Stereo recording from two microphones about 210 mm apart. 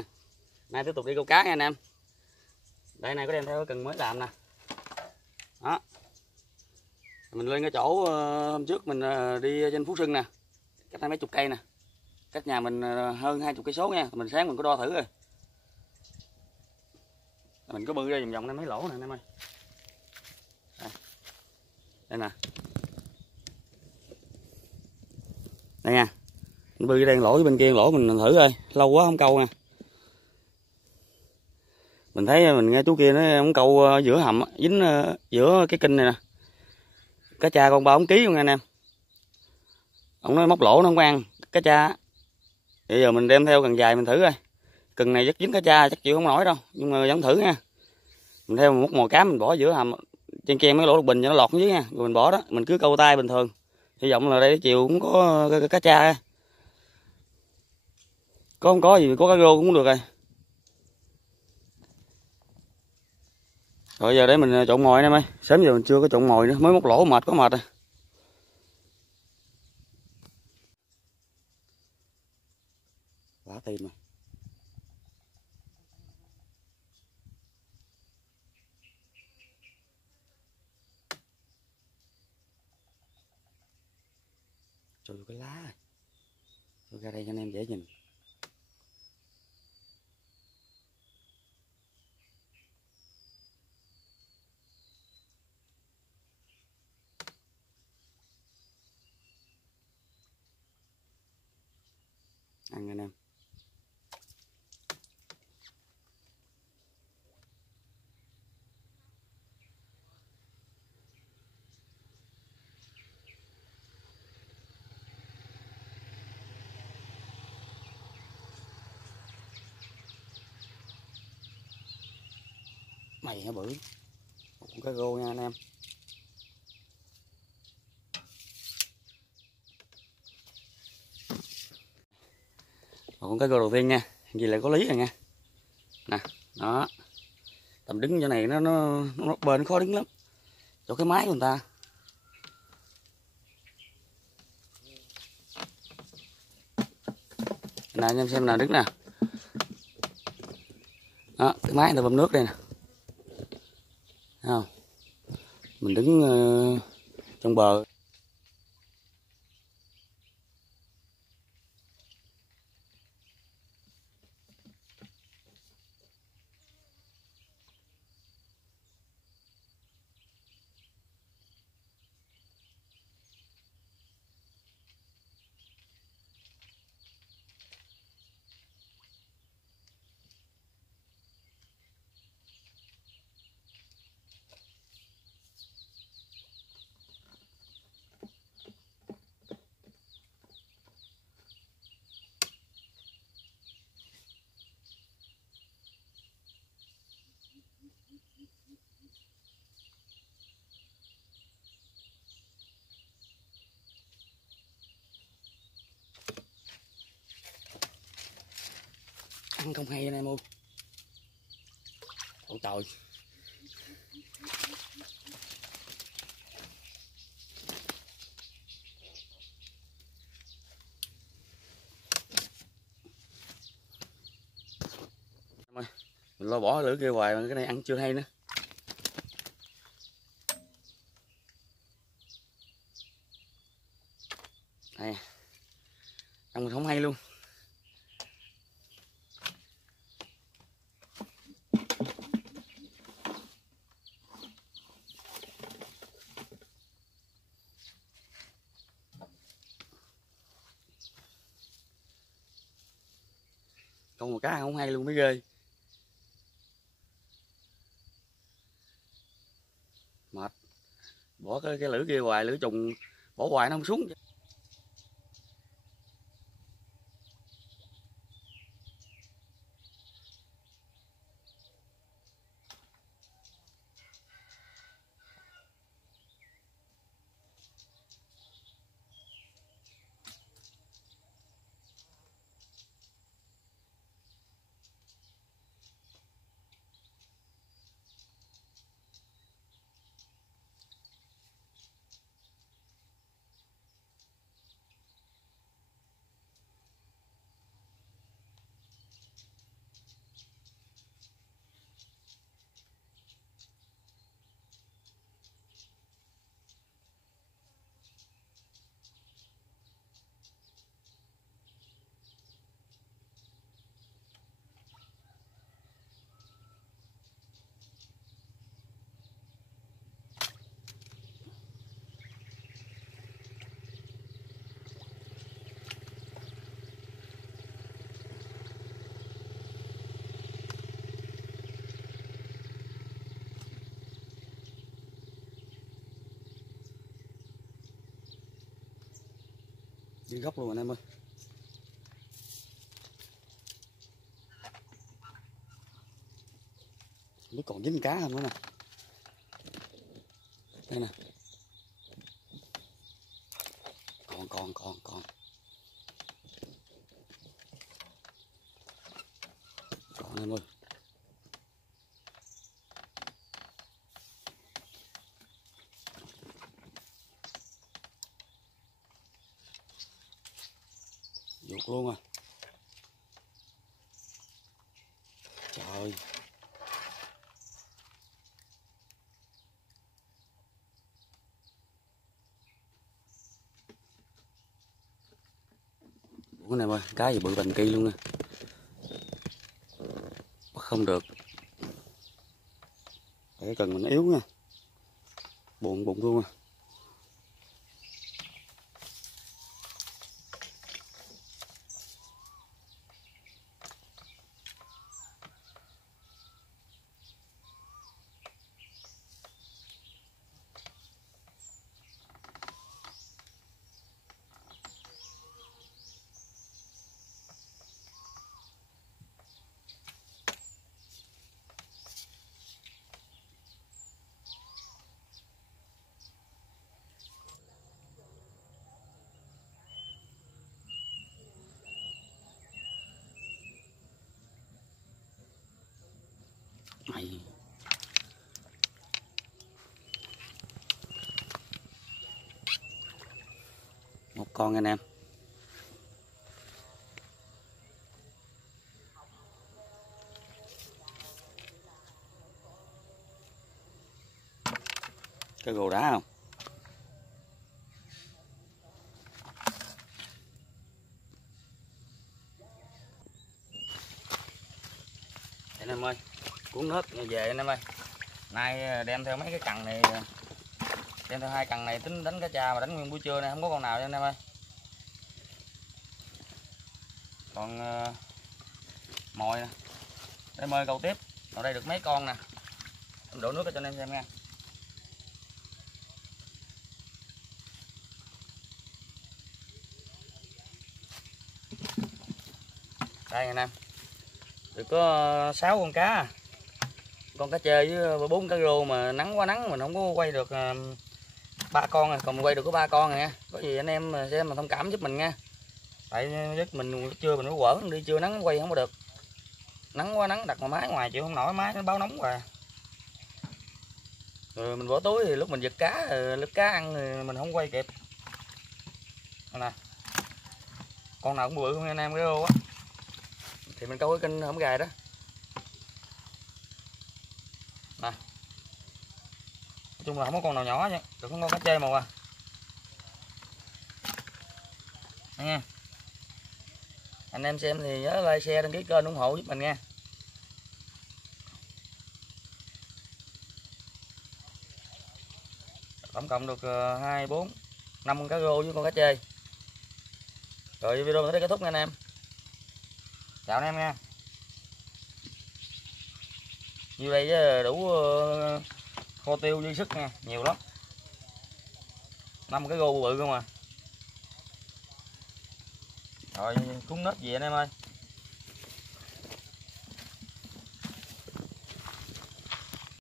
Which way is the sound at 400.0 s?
20° left (ahead or behind).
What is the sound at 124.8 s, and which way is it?
Speech, 15° left (ahead or behind).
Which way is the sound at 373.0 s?
5° left (ahead or behind).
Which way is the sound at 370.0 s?
40° left (ahead or behind).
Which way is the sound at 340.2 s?
15° left (ahead or behind).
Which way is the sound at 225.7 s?
5° left (ahead or behind).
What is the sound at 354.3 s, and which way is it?
Pig, 25° left (ahead or behind).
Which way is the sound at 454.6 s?
Centre (ahead or behind).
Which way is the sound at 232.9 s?
20° right (ahead or behind).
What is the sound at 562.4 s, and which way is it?
Speech, centre (ahead or behind).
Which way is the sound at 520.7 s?
Centre (ahead or behind).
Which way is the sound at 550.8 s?
5° right (ahead or behind).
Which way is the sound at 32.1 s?
10° right (ahead or behind).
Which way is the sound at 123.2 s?
15° left (ahead or behind).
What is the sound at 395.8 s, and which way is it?
Speech, 15° left (ahead or behind).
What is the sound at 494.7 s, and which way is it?
Speech, centre (ahead or behind).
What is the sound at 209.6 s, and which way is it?
Speech, 40° left (ahead or behind).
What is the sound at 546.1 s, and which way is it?
Speech, centre (ahead or behind).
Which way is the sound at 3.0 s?
Centre (ahead or behind).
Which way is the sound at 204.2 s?
45° left (ahead or behind).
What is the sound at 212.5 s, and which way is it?
Bird, 40° left (ahead or behind).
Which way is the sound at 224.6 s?
45° left (ahead or behind).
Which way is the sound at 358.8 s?
15° left (ahead or behind).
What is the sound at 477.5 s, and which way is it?
Speech, centre (ahead or behind).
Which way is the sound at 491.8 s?
10° right (ahead or behind).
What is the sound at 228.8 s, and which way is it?
Clip-clop, 5° left (ahead or behind).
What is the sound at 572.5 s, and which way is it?
Clip-clop, 10° left (ahead or behind).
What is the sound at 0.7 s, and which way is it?
Speech, centre (ahead or behind).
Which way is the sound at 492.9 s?
5° left (ahead or behind).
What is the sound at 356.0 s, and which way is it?
Typing, 30° left (ahead or behind).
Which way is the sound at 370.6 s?
50° left (ahead or behind).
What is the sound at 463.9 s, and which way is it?
Walk, 20° left (ahead or behind).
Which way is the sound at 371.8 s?
25° left (ahead or behind).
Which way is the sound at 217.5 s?
15° right (ahead or behind).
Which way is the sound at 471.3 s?
5° right (ahead or behind).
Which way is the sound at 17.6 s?
Centre (ahead or behind).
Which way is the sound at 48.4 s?
5° right (ahead or behind).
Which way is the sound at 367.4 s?
25° left (ahead or behind).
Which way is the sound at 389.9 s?
40° right (ahead or behind).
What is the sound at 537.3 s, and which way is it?
Speech, centre (ahead or behind).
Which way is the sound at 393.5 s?
15° left (ahead or behind).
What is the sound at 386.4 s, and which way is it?
Speech, 15° left (ahead or behind).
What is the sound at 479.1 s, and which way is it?
Boiling, centre (ahead or behind).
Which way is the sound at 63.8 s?
Centre (ahead or behind).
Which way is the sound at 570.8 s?
5° left (ahead or behind).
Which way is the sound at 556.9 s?
5° right (ahead or behind).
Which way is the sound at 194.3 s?
45° left (ahead or behind).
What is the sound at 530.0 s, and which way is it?
Speech, centre (ahead or behind).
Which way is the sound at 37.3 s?
10° right (ahead or behind).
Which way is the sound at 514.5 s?
5° right (ahead or behind).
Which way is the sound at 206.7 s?
40° left (ahead or behind).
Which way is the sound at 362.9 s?
25° left (ahead or behind).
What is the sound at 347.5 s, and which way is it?
Speech, 20° left (ahead or behind).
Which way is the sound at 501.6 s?
Centre (ahead or behind).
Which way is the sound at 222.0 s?
40° left (ahead or behind).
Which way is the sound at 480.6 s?
Centre (ahead or behind).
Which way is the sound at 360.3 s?
20° left (ahead or behind).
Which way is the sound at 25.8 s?
10° right (ahead or behind).